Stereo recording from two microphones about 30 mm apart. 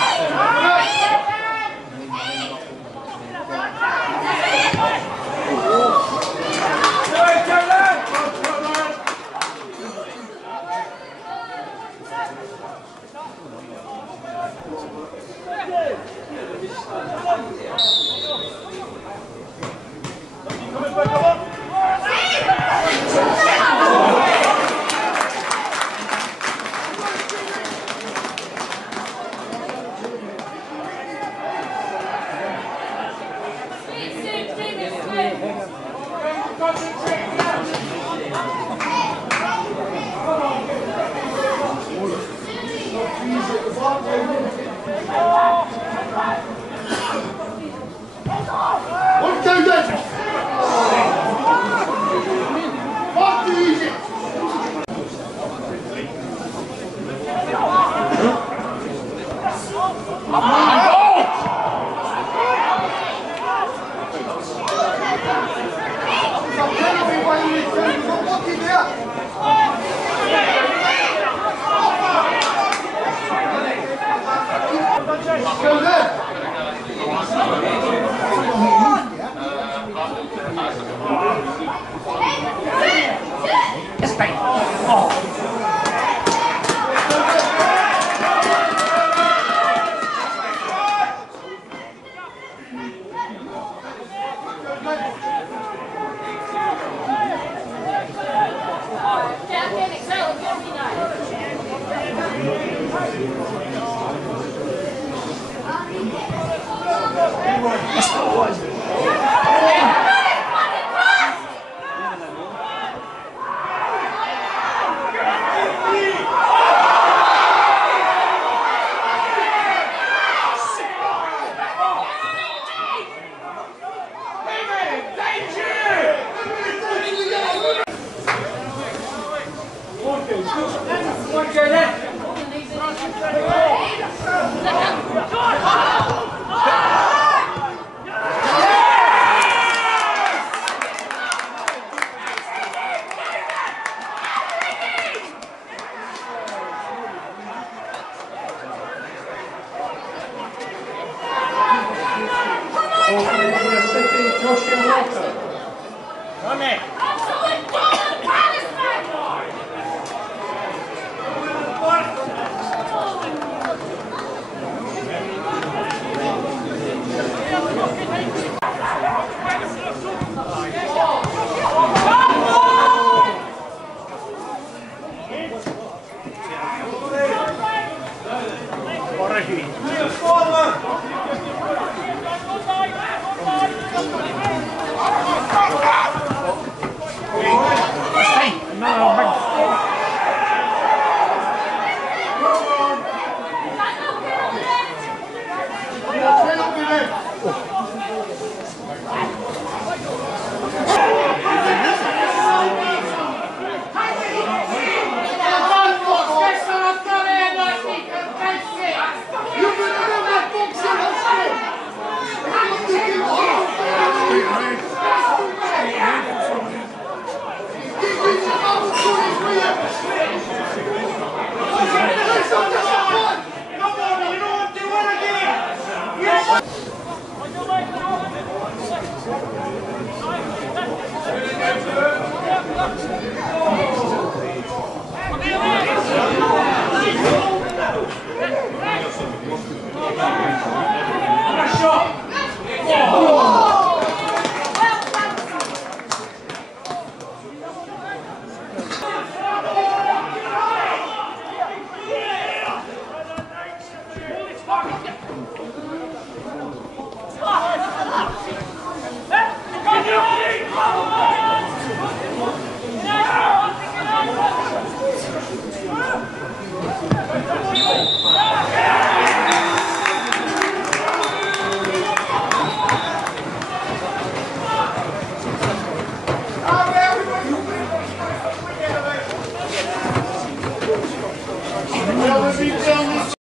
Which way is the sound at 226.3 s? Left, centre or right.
Centre.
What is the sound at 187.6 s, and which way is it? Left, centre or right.
Chatter, centre.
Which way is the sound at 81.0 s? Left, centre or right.
Centre.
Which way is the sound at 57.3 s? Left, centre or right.
Centre.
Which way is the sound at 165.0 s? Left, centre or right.
Centre.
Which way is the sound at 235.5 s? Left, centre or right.
Centre.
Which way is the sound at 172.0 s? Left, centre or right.
Centre.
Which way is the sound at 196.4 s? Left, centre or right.
Centre.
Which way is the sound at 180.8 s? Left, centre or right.
Centre.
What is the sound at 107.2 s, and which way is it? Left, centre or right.
Chatter, centre.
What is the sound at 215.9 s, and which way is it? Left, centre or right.
Chatter, centre.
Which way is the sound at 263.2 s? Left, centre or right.
Centre.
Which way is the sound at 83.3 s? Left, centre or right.
Centre.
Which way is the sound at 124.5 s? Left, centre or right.
Centre.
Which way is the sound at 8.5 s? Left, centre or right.
Centre.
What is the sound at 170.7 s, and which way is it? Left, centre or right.
Basketball bounce, centre.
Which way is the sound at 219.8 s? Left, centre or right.
Centre.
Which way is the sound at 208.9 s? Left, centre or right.
Centre.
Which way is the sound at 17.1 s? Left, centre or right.
Centre.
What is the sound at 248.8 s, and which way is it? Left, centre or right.
Chatter, centre.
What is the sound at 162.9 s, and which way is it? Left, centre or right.
Run, centre.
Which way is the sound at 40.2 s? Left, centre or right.
Centre.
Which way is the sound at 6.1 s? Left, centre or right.
Centre.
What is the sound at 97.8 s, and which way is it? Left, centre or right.
Chatter, centre.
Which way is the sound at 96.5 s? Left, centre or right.
Centre.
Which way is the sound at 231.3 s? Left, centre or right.
Centre.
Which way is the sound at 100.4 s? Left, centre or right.
Centre.